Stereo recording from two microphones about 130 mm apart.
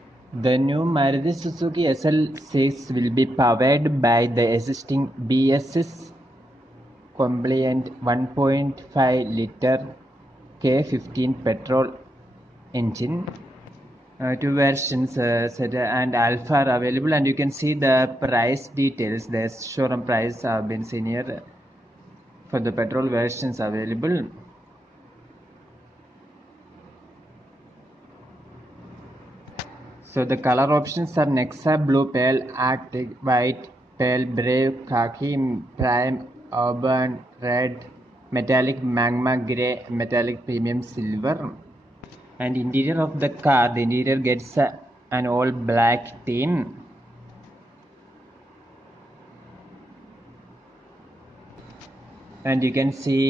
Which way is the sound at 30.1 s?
20° right (ahead or behind).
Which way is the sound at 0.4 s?
40° right (ahead or behind).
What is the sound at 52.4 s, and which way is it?
Speech, 20° right (ahead or behind).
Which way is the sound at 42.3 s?
10° right (ahead or behind).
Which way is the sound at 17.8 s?
25° right (ahead or behind).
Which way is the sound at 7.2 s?
30° right (ahead or behind).